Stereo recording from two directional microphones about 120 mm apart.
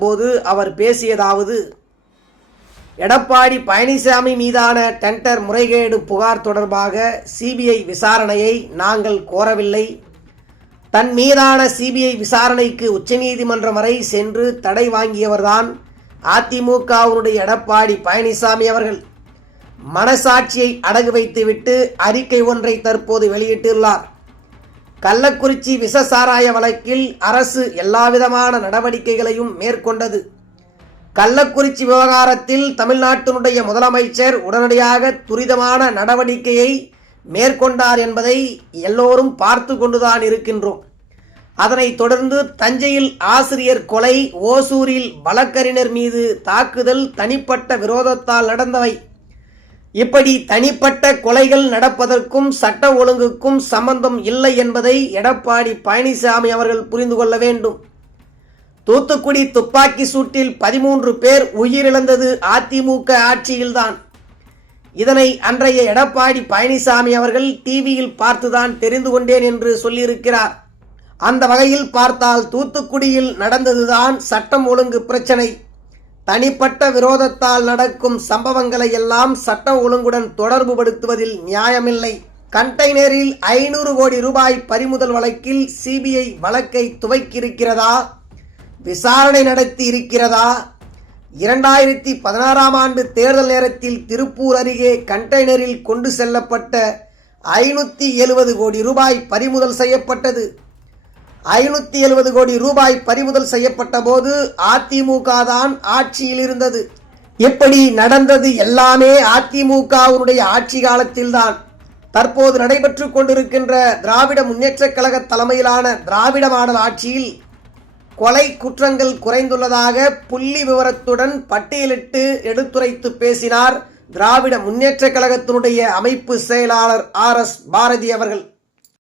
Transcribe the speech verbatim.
போது அவர் பேசியதாவது, எடப்பாடி பழனிசாமி மீதான டெண்டர் முறைகேடு புகார் தொடர்பாக சிபிஐ விசாரணையை நாங்கள் கோரவில்லை. தன் மீதான சிபிஐ விசாரணைக்கு உச்சநீதிமன்றம் வரை சென்று தடை வாங்கியவர்தான் அதிமுகவுடைய எடப்பாடி பழனிசாமி அவர்கள். மனசாட்சியை அடகு வைத்துவிட்டு அறிக்கை ஒன்றை தற்போது வெளியிட்டுள்ளார். கள்ளக்குறிச்சி விஷசாராய வழக்கில் அரசு எல்லாவிதமான நடவடிக்கைகளையும் மேற்கொண்டது. கள்ளக்குறிச்சி விவகாரத்தில் தமிழ்நாட்டினுடைய முதலமைச்சர் உடனடியாக துரிதமான நடவடிக்கையை மேற்கொண்டார் என்பதை எல்லோரும் பார்த்து கொண்டுதான் இருக்கின்றோம். அதனைத் தொடர்ந்து தஞ்சையில் ஆசிரியர் கொலை, ஓசூரில் வழக்கறிஞர் மீது தாக்குதல் தனிப்பட்ட விரோதத்தால் நடந்தவை. இப்படி தனிப்பட்ட கொலைகள் நடப்பதற்கும் சட்ட ஒழுங்குக்கும் சம்பந்தம் இல்லை என்பதை எடப்பாடி பழனிசாமி அவர்கள் புரிந்து கொள்ள வேண்டும். தூத்துக்குடி துப்பாக்கி சூட்டில் பதிமூன்று பேர் உயிரிழந்தது அதிமுக ஆட்சியில்தான். இதனை அன்றைய எடப்பாடி பழனிசாமி அவர்கள் டிவியில் பார்த்துதான் தெரிந்து கொண்டேன் என்று சொல்லியிருக்கிறார். அந்த வகையில் பார்த்தால் தூத்துக்குடியில் நடந்ததுதான் சட்டம் ஒழுங்கு பிரச்சனை. தனிப்பட்ட விரோதத்தால் நடக்கும் சம்பவங்களை எல்லாம் சட்ட ஒழுங்குடன் தொடர்பு படுத்துவதில் நியாயமில்லை. கண்டெய்னரில் ஐநூறு கோடி ரூபாய் பறிமுதல் வழக்கில் சிபிஐ வழக்கை துவக்கியிருக்கிறதா, விசாரணை நடத்தி இருக்கிறதா? இரண்டாயிரத்தி பதினாறாம் ஆண்டு தேர்தல் நேரத்தில் திருப்பூர் அருகே கண்டெய்னரில் கொண்டு செல்லப்பட்ட ஐநூற்றி எழுபது கோடி ரூபாய் பறிமுதல் செய்யப்பட்டது. ஐநூற்றி எழுபது கோடி ரூபாய் பறிமுதல் செய்யப்பட்ட போது அதிமுக தான் ஆட்சியில் இருந்தது. இப்படி நடந்தது எல்லாமே அதிமுகவுடைய ஆட்சி காலத்தில்தான். தற்போது நடைபெற்று கொண்டிருக்கின்ற திராவிட முன்னேற்ற கழக தலைமையிலான திராவிட மாடல் ஆட்சியில் கொலை குற்றங்கள் குறைந்துள்ளதாக புள்ளி விவரத்துடன் பட்டியலிட்டு எடுத்துரைத்து பேசினார் திராவிட முன்னேற்ற கழகத்தினுடைய அமைப்பு செயலாளர் ஆர் எஸ் பாரதி அவர்கள்.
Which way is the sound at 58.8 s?
20° right (ahead or behind).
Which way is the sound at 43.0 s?
20° right (ahead or behind).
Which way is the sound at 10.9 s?
25° right (ahead or behind).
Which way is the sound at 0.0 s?
15° right (ahead or behind).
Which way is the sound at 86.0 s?
20° right (ahead or behind).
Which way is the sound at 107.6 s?
25° right (ahead or behind).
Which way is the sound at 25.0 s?
25° right (ahead or behind).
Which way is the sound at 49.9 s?
20° right (ahead or behind).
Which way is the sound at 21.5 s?
25° right (ahead or behind).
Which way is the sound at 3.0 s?
20° right (ahead or behind).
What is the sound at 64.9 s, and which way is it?
Speech, 20° right (ahead or behind).